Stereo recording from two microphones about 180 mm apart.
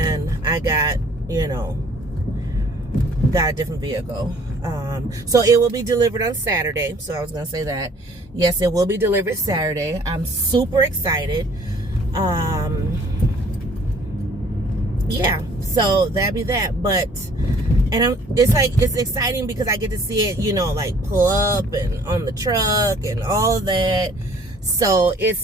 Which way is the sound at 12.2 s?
20° right (ahead or behind).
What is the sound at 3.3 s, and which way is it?
Speech, 20° right (ahead or behind).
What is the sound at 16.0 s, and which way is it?
Speech, 20° right (ahead or behind).